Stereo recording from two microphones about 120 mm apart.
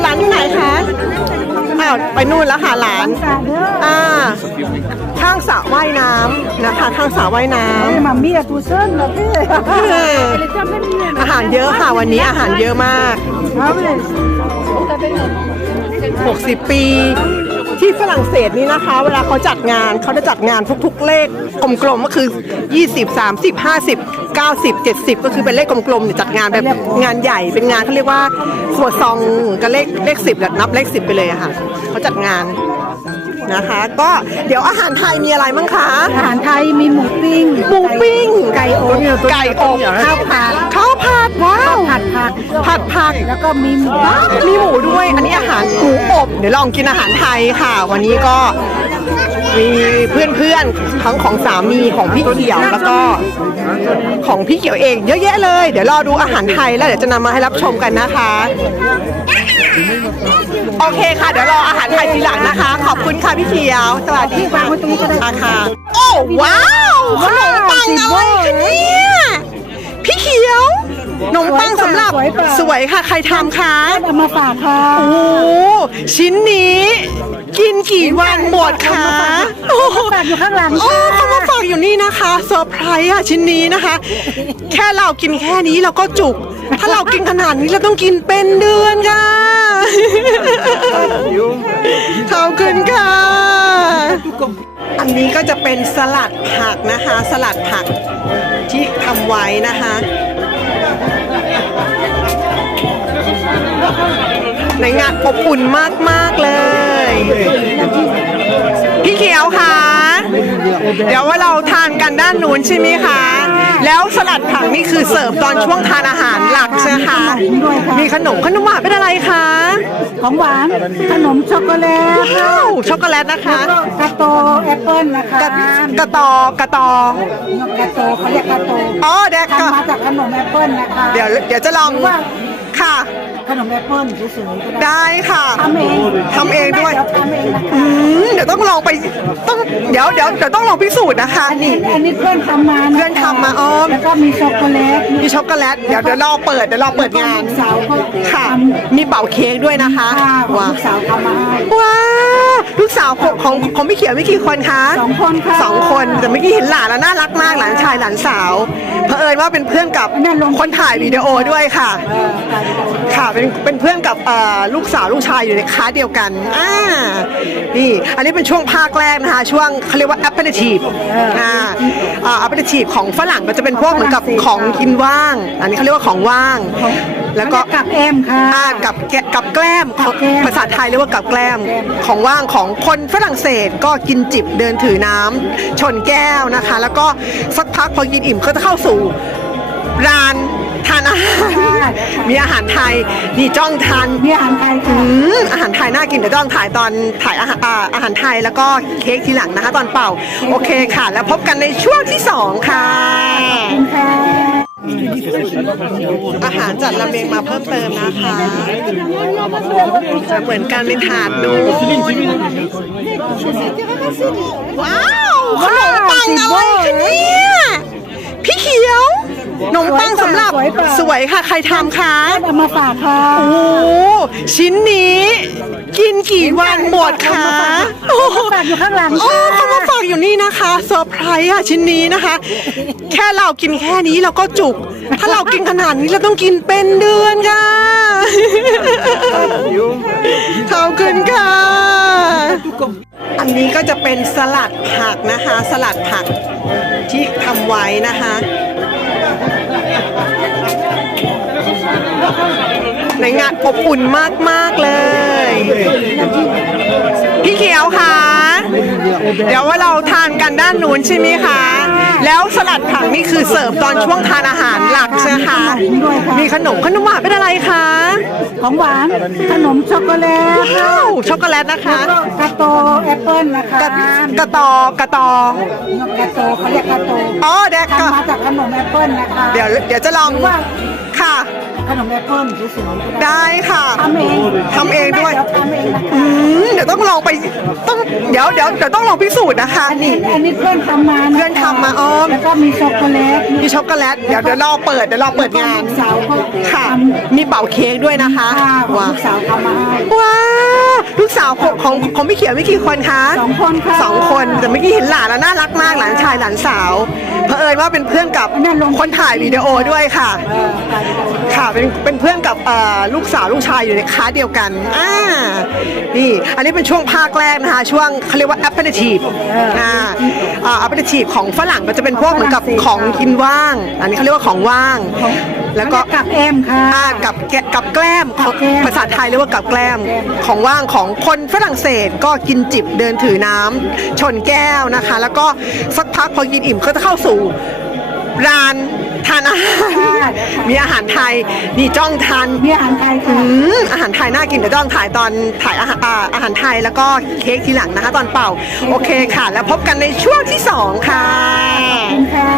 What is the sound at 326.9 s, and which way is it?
Speech, 20° right (ahead or behind).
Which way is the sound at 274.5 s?
10° right (ahead or behind).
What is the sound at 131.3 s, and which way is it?
Speech, 30° right (ahead or behind).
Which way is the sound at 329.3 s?
25° right (ahead or behind).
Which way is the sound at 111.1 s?
Centre (ahead or behind).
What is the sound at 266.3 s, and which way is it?
Speech, 25° right (ahead or behind).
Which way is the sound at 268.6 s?
40° right (ahead or behind).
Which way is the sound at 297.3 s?
40° right (ahead or behind).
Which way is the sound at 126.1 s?
10° right (ahead or behind).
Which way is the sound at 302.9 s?
20° right (ahead or behind).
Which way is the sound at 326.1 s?
20° left (ahead or behind).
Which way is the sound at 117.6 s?
25° right (ahead or behind).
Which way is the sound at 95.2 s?
15° left (ahead or behind).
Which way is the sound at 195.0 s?
25° right (ahead or behind).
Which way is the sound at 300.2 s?
30° right (ahead or behind).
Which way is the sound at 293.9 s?
30° right (ahead or behind).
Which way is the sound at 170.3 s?
20° right (ahead or behind).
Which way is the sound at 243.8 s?
15° left (ahead or behind).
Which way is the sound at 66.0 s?
Centre (ahead or behind).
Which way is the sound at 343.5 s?
25° right (ahead or behind).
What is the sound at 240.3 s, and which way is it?
Music, centre (ahead or behind).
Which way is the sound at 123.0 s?
5° right (ahead or behind).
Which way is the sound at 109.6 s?
Centre (ahead or behind).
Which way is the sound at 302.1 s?
40° right (ahead or behind).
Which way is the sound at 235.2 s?
Centre (ahead or behind).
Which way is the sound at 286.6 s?
30° right (ahead or behind).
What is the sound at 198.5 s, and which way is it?
Speech, 25° right (ahead or behind).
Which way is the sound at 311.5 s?
15° right (ahead or behind).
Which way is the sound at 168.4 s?
40° right (ahead or behind).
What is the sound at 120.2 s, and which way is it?
Speech, 45° right (ahead or behind).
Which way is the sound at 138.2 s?
30° right (ahead or behind).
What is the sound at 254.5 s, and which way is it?
Music, 15° right (ahead or behind).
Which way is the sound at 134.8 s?
25° right (ahead or behind).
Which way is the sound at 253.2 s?
Centre (ahead or behind).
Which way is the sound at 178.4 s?
20° right (ahead or behind).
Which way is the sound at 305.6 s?
25° right (ahead or behind).